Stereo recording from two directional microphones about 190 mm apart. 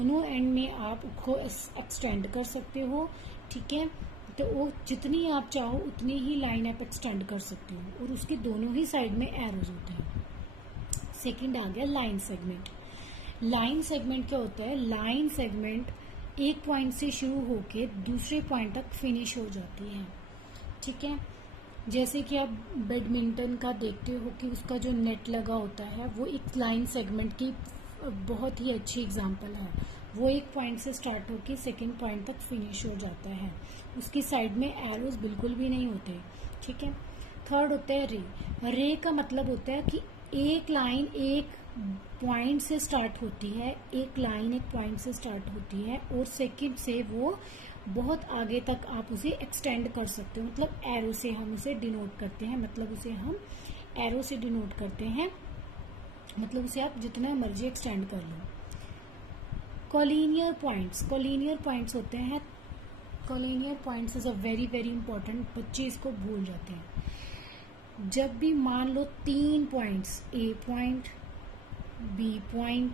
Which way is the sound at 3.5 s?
35° right (ahead or behind).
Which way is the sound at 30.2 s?
40° right (ahead or behind).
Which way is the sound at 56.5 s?
40° right (ahead or behind).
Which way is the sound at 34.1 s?
35° right (ahead or behind).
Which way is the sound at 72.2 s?
45° right (ahead or behind).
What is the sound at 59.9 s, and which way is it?
A woman's voice, 40° right (ahead or behind).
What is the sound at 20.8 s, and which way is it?
A woman's voice, 25° right (ahead or behind).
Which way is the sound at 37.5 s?
40° right (ahead or behind).